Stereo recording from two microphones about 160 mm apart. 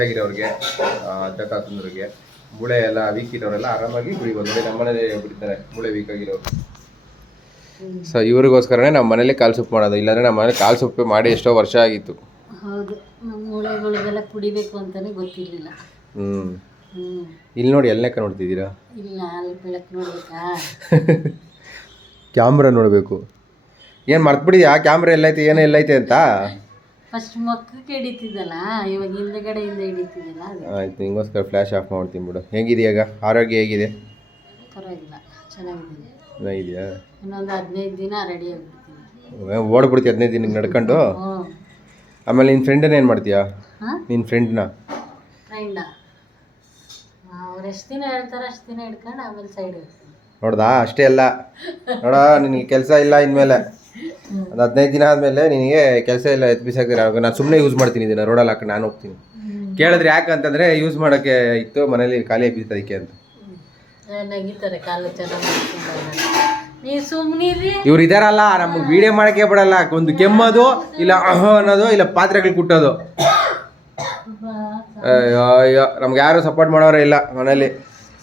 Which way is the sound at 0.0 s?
15° right (ahead or behind).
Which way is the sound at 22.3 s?
20° right (ahead or behind).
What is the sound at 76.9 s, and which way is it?
A man's voice, centre (ahead or behind).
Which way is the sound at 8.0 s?
5° left (ahead or behind).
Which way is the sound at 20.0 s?
5° right (ahead or behind).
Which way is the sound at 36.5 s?
10° right (ahead or behind).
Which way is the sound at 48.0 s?
5° right (ahead or behind).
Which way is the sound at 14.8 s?
5° right (ahead or behind).